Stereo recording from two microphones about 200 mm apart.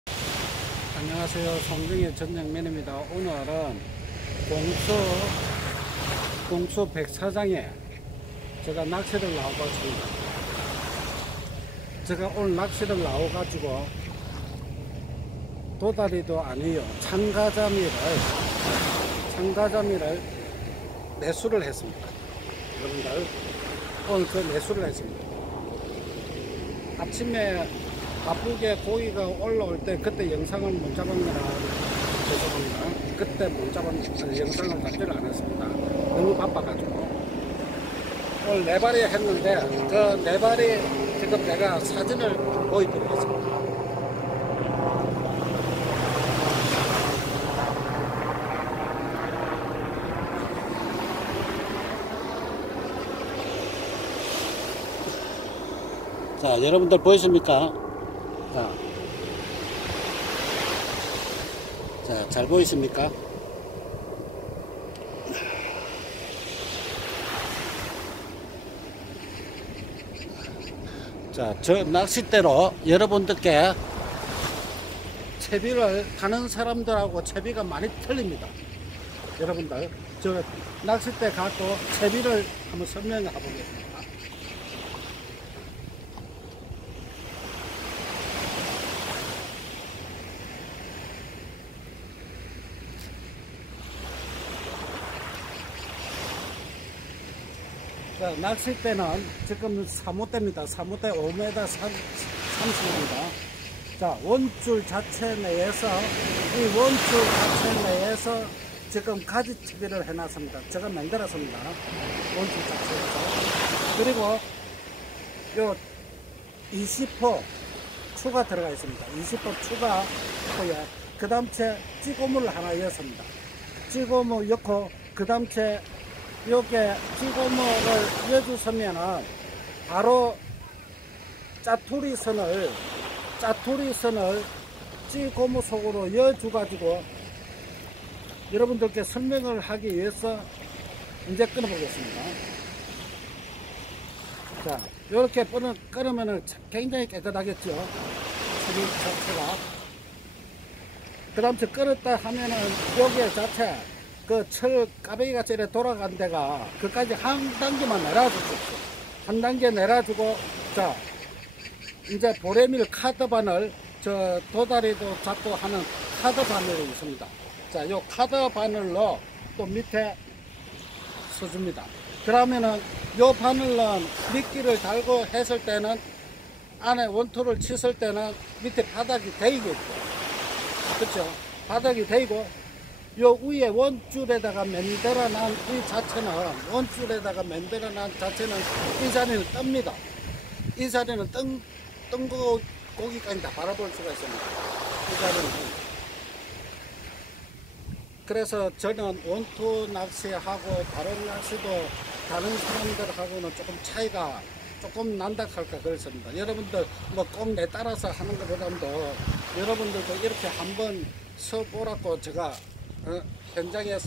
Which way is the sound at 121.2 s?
10° right (ahead or behind).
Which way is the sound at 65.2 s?
40° left (ahead or behind).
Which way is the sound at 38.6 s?
Centre (ahead or behind).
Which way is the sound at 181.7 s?
5° right (ahead or behind).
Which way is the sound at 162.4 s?
10° right (ahead or behind).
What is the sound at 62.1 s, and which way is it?
Speech, 40° left (ahead or behind).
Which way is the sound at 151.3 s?
10° right (ahead or behind).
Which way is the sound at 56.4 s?
35° left (ahead or behind).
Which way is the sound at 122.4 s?
10° right (ahead or behind).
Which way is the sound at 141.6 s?
45° right (ahead or behind).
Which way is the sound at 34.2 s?
60° right (ahead or behind).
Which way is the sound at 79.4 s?
Centre (ahead or behind).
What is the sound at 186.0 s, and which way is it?
Speech, 5° right (ahead or behind).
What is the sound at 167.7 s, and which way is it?
Speech, centre (ahead or behind).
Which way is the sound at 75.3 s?
Centre (ahead or behind).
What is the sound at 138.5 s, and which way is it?
Speech, 10° right (ahead or behind).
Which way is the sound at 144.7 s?
10° right (ahead or behind).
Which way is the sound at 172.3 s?
5° right (ahead or behind).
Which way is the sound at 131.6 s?
10° right (ahead or behind).